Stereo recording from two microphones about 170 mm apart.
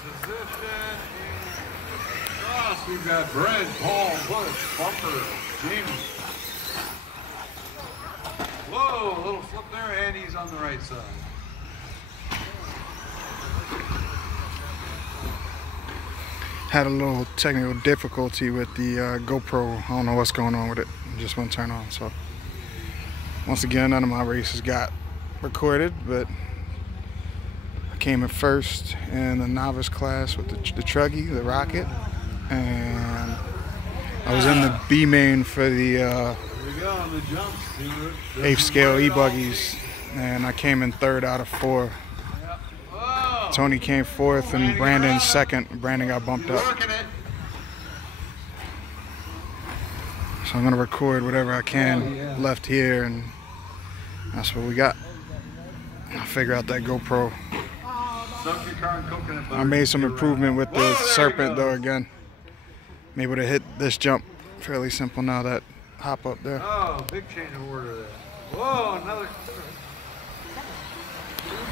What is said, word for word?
Position in cross. We've got Brent, Paul, Bush, Bumper, Jamie. Whoa, a little flip there, and he's on the right side. Had a little technical difficulty with the uh, GoPro. I don't know what's going on with it. It just won't turn on. So once again, none of my races got recorded, but I came in first in the novice class with the, the Truggy, the Rocket, and I was in the B main for the uh, eighth scale e-buggies, and I came in third out of four. Tony came fourth and Brandon second. Brandon got bumped up. So I'm gonna record whatever I can left here, and that's what we got. I'll figure out that GoPro. I made some improvement with the Serpent though again. I'm able to hit this jump fairly simple now, that hop up there. Oh, big change of order there. Whoa, another.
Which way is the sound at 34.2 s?
Centre (ahead or behind).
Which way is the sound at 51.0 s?
10° left (ahead or behind).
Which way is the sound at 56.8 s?
10° left (ahead or behind).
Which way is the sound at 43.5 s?
Centre (ahead or behind).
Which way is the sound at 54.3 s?
5° right (ahead or behind).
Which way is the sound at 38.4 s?
Centre (ahead or behind).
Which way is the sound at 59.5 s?
5° left (ahead or behind).